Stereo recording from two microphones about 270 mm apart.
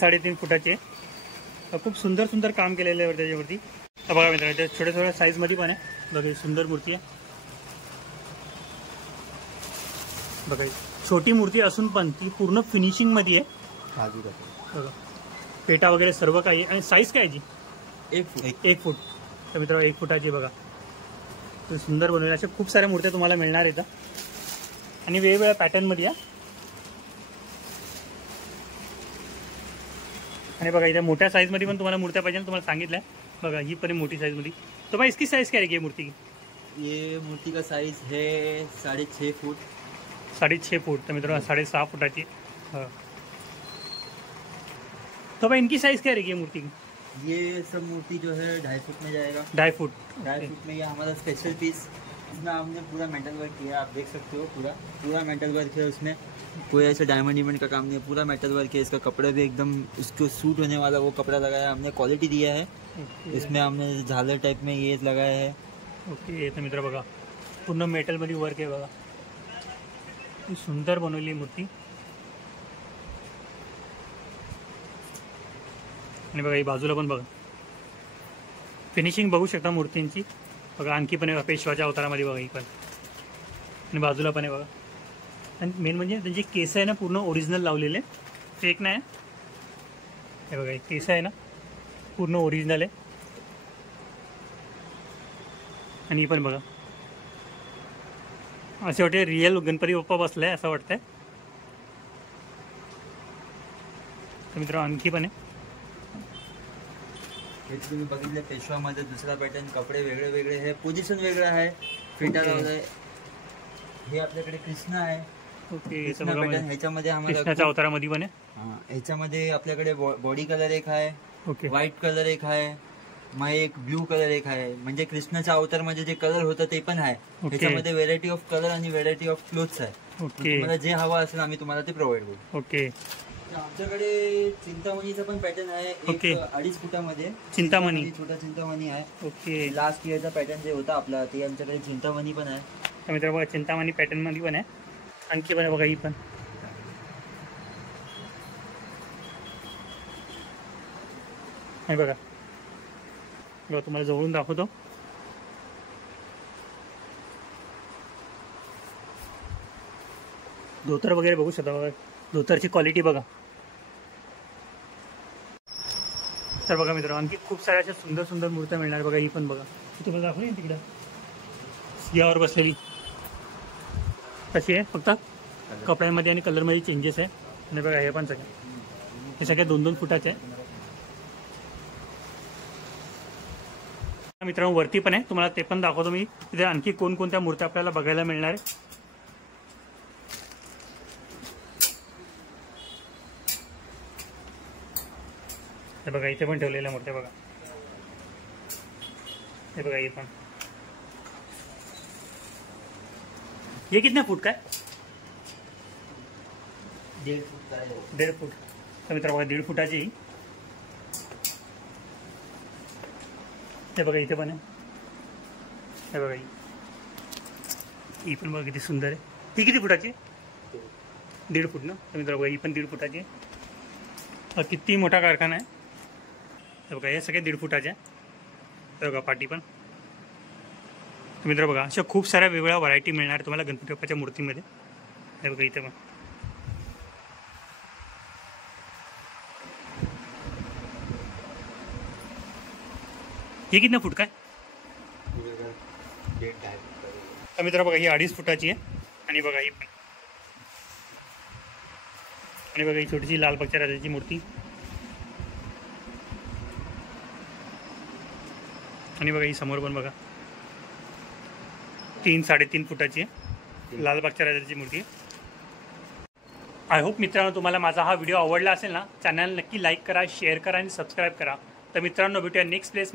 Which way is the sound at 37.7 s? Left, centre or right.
Centre.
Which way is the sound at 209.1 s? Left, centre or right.
Centre.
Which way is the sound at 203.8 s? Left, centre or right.
Centre.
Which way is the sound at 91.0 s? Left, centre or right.
Centre.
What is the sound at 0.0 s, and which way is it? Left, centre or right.
Speech, centre.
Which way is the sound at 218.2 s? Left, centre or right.
Centre.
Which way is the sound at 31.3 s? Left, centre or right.
Centre.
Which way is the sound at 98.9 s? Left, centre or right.
Centre.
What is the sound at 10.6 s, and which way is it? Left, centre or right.
Speech, centre.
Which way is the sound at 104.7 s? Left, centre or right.
Centre.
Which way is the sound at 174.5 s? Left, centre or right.
Centre.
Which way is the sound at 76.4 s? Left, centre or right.
Centre.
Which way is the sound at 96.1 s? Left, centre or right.
Centre.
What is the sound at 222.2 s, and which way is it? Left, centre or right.
Speech, centre.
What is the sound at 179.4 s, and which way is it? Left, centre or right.
Speech, centre.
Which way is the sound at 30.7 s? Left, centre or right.
Centre.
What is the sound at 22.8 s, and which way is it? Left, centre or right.
Speech, centre.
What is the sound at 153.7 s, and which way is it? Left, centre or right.
Speech, centre.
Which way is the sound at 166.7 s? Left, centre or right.
Centre.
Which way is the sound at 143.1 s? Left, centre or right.
Centre.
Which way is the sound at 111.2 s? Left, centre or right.
Right.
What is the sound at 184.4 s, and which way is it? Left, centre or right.
Speech, centre.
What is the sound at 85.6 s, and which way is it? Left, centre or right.
Speech, centre.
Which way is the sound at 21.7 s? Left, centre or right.
Centre.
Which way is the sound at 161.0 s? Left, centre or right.
Centre.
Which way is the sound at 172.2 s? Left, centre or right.
Right.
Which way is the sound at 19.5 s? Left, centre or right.
Centre.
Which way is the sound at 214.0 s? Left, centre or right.
Centre.